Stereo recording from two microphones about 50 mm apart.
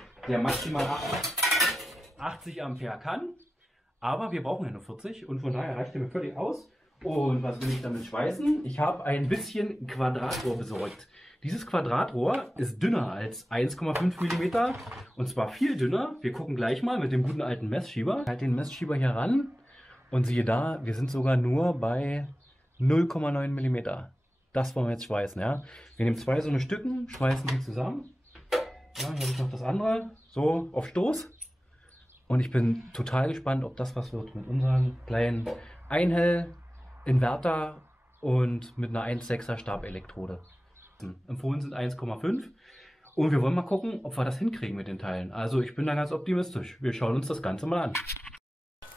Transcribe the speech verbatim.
der maximal achtzig Ampere kann. Aber wir brauchen ja nur vierzig und von daher reicht der mir völlig aus. Und was will ich damit schweißen? Ich habe ein bisschen Quadratrohr besorgt. Dieses Quadratrohr ist dünner als eins Komma fünf Millimeter und zwar viel dünner. Wir gucken gleich mal mit dem guten alten Messschieber. Ich halte den Messschieber hier ran und siehe da, wir sind sogar nur bei null Komma neun Millimeter. Das wollen wir jetzt schweißen, ja. Wir nehmen zwei so eine Stücken, schweißen die zusammen. Ja, hier habe ich noch das andere. So, auf Stoß. Und ich bin total gespannt, ob das was wird mit unseren kleinen Einhell-Inverter und mit einer eins Komma sechser Stabelektrode. Empfohlen sind eins Komma fünf. Und wir wollen mal gucken, ob wir das hinkriegen mit den Teilen. Also ich bin da ganz optimistisch. Wir schauen uns das Ganze mal an.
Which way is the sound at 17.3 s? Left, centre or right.
Centre.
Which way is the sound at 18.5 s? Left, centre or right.
Left.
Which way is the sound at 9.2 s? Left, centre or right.
Centre.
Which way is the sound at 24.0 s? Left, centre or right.
Centre.